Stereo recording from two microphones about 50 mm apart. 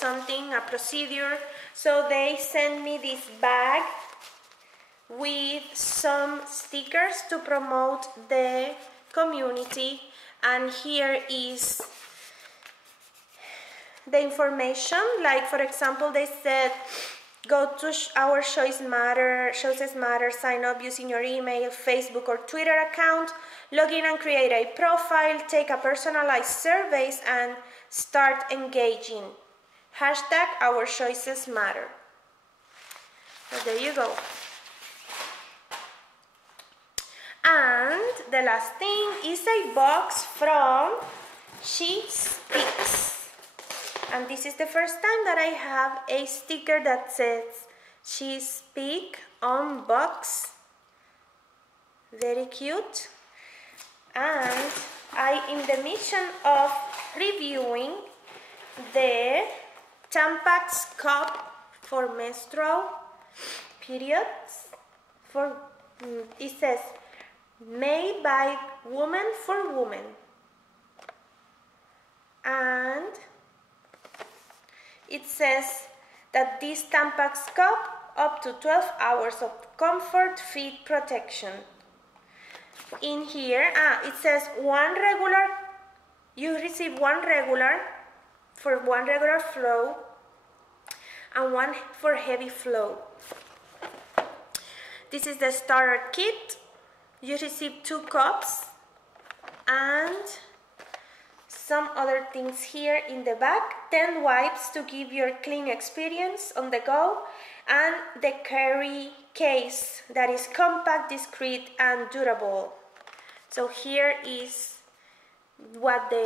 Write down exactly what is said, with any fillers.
something, a procedure. So they sent me this bag with some stickers to promote the community, and here is the information. Like, for example, they said go to our Choice Matter, Choices Matter, sign up using your email, Facebook or Twitter account, log in and create a profile, take a personalized surveys and start engaging. Hashtag Our Choices Matter. So there you go. And the last thing is a box from She Speaks. And this is the first time that I have a sticker that says She Speak on box. Very cute. And I, in the mission of reviewing the Tampax cup for menstrual periods, for it says made by woman for woman, and it says that this Tampax cup up to twelve hours of comfort feed protection. In here, ah, it says one regular, you receive one regular for one regular flow and one for heavy flow. This is the starter kit. You receive two cups and some other things here in the back. ten wipes to give your clean experience on the go, and the carry case that is compact, discreet and durable. So here is what the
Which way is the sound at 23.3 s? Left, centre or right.
Centre.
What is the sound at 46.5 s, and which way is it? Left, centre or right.
Speech, centre.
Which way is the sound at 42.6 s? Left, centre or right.
Left.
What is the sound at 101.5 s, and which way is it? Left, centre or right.
A woman's voice, centre.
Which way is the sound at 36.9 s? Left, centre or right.
Left.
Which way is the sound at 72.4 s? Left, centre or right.
Centre.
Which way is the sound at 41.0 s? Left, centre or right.
Left.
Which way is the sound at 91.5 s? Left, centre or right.
Left.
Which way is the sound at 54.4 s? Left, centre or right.
Left.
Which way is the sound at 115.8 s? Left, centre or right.
Left.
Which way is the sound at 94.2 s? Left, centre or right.
Centre.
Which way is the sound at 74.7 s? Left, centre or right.
Centre.